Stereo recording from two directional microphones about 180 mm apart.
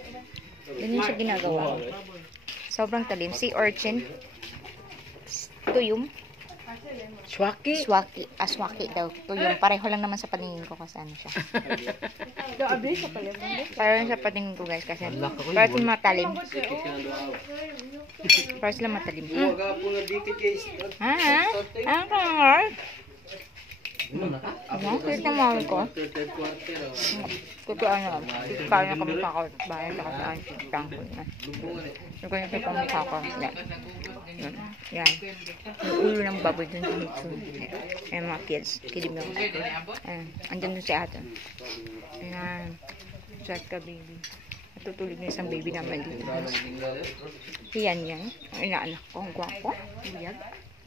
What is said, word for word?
Ganyan siya ginagawa. Sobrang talim. Sea urchin. Tuyom. Swaki. Swaki. Ah, swaki daw. Tuyom. Pareho lang naman sa paningin ko kasi ano siya. Pareho sa paningin ko guys kasi parang sila matalim. Parang sila matalim. Hmm. Ah, ang kangar. Ang cute na mahal ko. Totoo ano. Kaya na kami kakot-bayan sa kasaan. Tangkol na. Yung ganyan kayo kami kakot. Yan. Yan. Yung ulo ng baboy dun sa hitsun. Ayan mga kids. Kidim lang. Ayan. Andun dun si ate. Ayan. Chat ka baby. Natutulog na isang baby naman dito. Yan yan. Ang inaanak ko. Ang gwapo. Biyag.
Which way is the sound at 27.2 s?
15° right (ahead or behind).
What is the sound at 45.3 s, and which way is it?
Speech, 15° right (ahead or behind).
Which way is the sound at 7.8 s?
20° right (ahead or behind).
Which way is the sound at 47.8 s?
10° right (ahead or behind).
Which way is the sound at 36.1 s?
20° right (ahead or behind).